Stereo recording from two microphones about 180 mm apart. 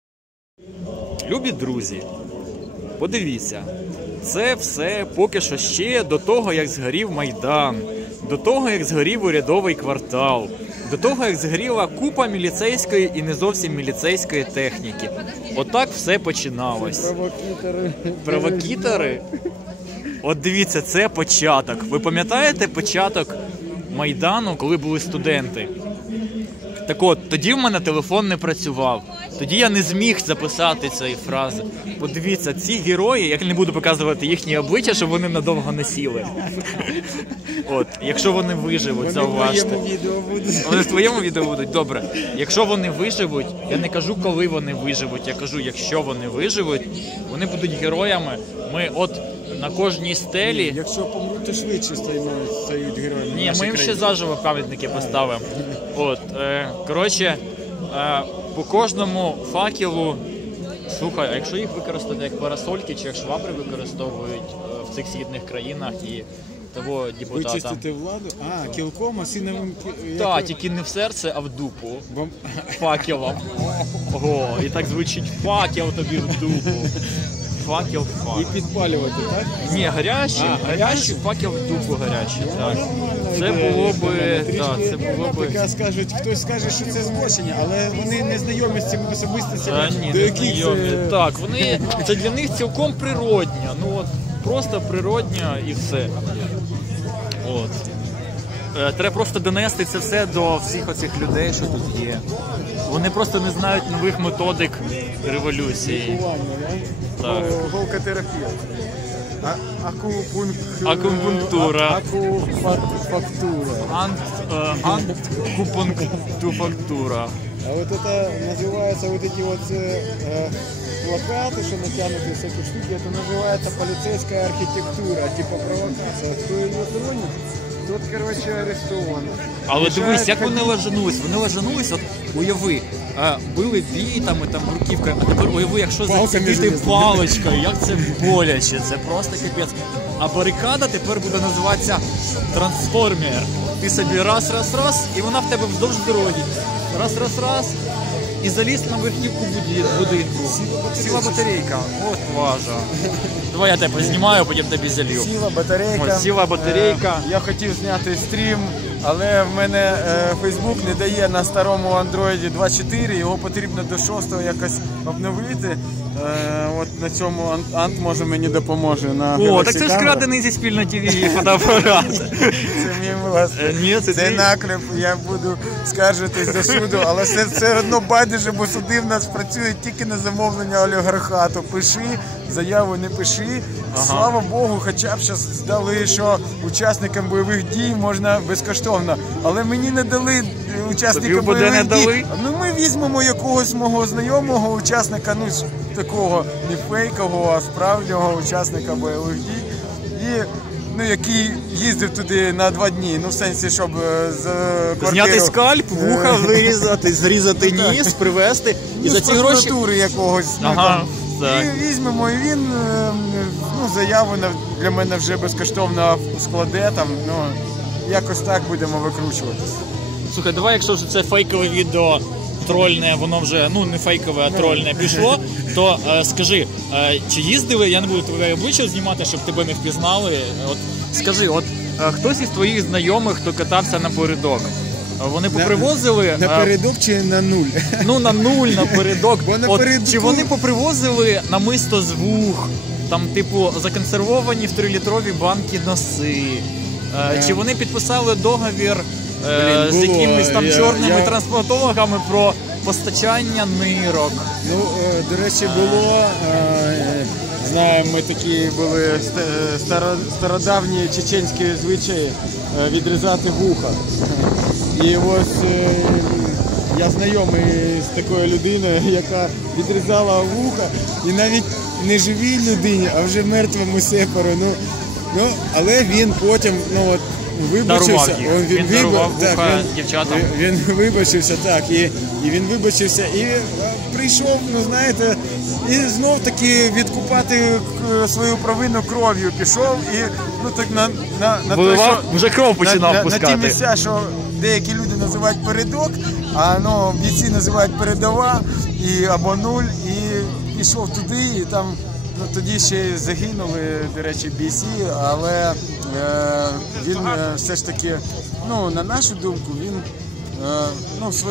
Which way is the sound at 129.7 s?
5° left (ahead or behind).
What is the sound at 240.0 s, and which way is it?
Speech, 15° right (ahead or behind).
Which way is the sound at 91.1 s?
Centre (ahead or behind).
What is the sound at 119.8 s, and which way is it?
Music, 40° right (ahead or behind).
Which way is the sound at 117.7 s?
50° right (ahead or behind).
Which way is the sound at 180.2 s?
15° right (ahead or behind).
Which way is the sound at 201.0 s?
5° right (ahead or behind).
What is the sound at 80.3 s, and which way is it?
Speech, 45° left (ahead or behind).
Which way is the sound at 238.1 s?
15° right (ahead or behind).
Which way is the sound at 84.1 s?
5° right (ahead or behind).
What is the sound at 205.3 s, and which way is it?
Speech, 15° right (ahead or behind).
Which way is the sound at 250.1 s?
55° right (ahead or behind).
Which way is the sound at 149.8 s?
75° right (ahead or behind).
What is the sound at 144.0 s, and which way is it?
Speech, 10° right (ahead or behind).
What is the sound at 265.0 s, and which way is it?
Speech, 30° right (ahead or behind).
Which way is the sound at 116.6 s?
Centre (ahead or behind).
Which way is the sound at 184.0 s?
10° right (ahead or behind).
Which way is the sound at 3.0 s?
5° right (ahead or behind).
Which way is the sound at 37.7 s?
Centre (ahead or behind).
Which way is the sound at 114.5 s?
10° right (ahead or behind).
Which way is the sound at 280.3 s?
60° right (ahead or behind).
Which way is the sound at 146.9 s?
15° right (ahead or behind).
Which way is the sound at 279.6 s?
5° right (ahead or behind).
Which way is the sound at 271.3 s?
55° right (ahead or behind).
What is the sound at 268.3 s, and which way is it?
Speech, 40° right (ahead or behind).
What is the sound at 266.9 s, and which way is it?
Speech, 50° right (ahead or behind).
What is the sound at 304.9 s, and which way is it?
Speech, 25° right (ahead or behind).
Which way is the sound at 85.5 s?
45° left (ahead or behind).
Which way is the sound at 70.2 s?
5° left (ahead or behind).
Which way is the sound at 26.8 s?
10° right (ahead or behind).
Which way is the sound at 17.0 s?
50° left (ahead or behind).